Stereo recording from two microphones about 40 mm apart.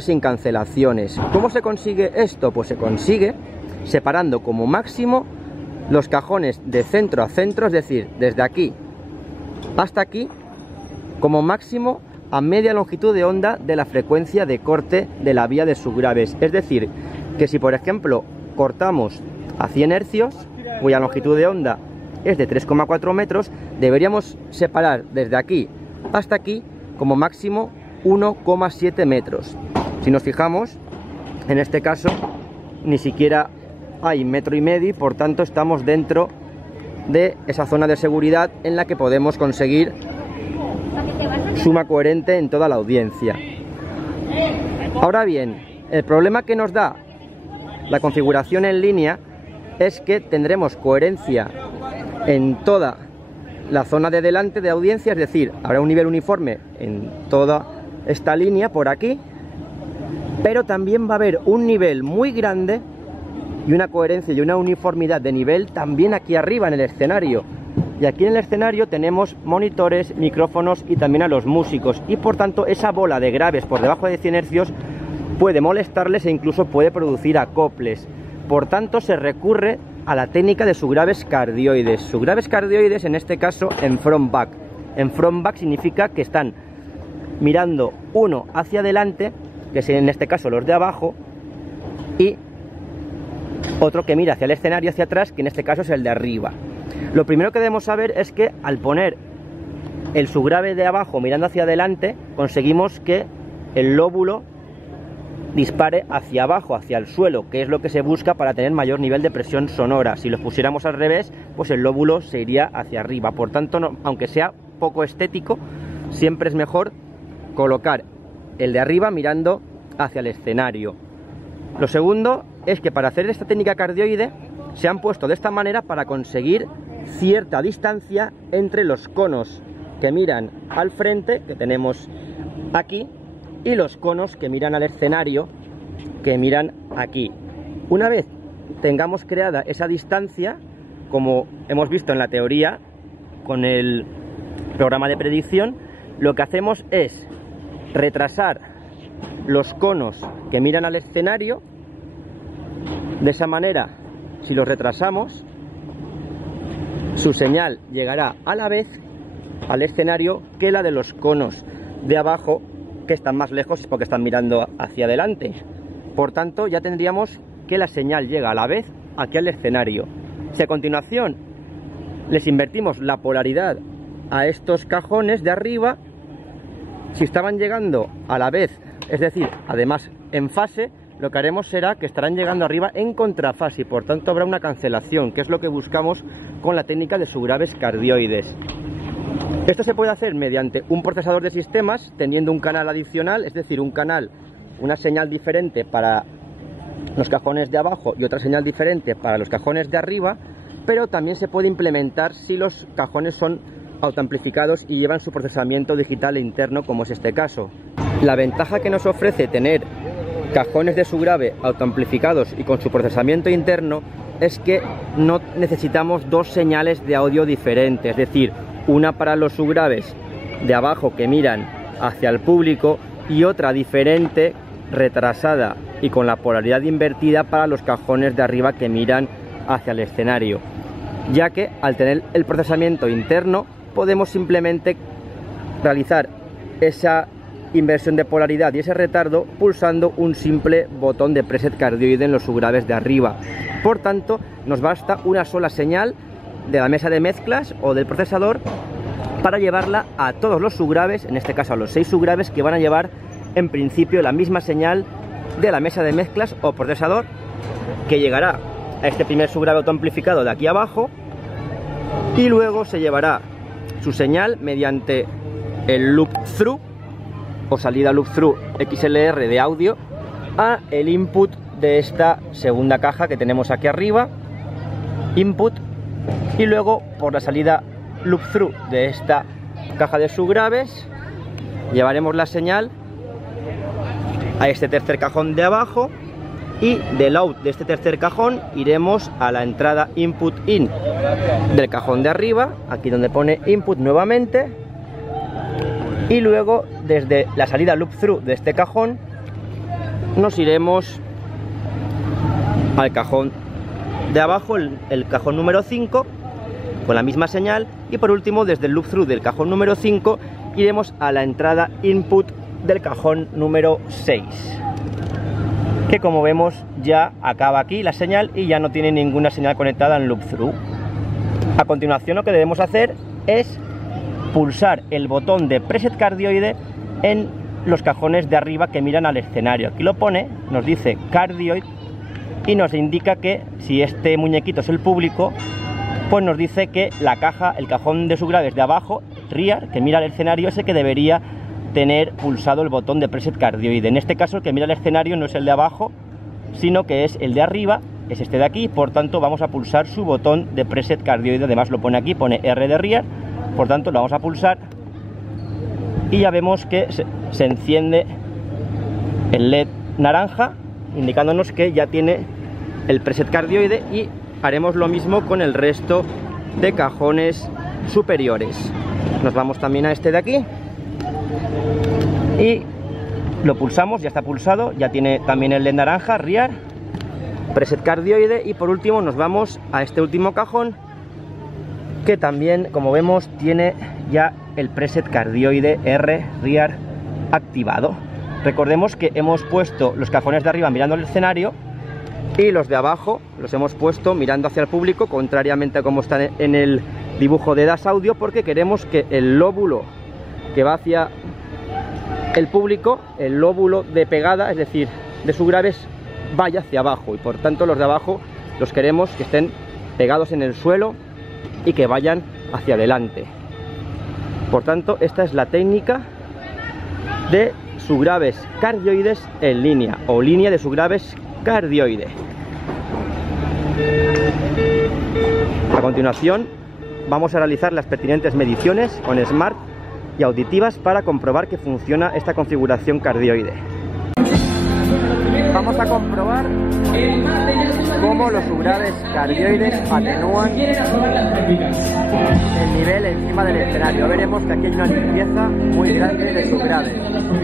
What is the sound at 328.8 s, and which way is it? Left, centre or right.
A man's voice, right.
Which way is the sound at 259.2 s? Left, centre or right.
Left.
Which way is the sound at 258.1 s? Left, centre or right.
Centre.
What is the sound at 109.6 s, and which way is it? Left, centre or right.
Speech, right.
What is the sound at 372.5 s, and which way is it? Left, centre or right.
Speech, centre.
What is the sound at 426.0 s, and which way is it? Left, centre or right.
Speech, centre.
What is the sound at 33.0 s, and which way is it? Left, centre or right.
Speech, right.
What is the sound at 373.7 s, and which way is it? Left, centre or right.
A man's voice, left.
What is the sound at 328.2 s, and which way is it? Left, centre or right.
Speech, centre.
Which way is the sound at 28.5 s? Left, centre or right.
Centre.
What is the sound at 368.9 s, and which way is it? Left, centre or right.
Vehicle, centre.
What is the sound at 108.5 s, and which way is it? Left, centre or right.
Speech, right.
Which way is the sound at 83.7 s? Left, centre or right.
Left.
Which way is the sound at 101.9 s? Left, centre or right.
Right.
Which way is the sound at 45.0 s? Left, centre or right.
Centre.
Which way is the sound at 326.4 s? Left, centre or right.
Left.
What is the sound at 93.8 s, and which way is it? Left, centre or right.
Speech, right.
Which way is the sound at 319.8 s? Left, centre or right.
Centre.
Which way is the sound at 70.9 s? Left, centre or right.
Right.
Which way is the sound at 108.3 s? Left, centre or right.
Right.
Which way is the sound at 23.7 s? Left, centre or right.
Centre.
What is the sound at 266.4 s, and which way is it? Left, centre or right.
Speech, centre.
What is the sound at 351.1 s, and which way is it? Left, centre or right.
Speech, centre.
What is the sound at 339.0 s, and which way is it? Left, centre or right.
Speech, centre.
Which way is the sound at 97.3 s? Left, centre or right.
Right.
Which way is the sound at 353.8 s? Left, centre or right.
Centre.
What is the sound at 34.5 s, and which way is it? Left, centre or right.
Speech, right.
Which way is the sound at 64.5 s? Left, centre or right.
Right.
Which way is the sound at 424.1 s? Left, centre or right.
Left.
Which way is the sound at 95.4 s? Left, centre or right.
Right.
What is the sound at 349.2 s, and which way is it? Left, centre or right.
Speech, centre.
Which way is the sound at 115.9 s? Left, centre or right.
Right.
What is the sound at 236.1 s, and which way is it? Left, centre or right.
Speech, centre.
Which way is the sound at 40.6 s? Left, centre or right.
Left.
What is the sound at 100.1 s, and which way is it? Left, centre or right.
Speech, right.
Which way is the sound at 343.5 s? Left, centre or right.
Centre.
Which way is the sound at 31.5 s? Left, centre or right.
Right.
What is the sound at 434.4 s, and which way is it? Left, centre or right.
Music, right.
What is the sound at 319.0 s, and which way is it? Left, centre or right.
A man's voice, right.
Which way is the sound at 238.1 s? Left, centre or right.
Centre.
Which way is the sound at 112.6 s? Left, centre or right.
Right.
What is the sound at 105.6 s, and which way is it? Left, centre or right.
Speech, right.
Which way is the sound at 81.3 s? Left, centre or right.
Left.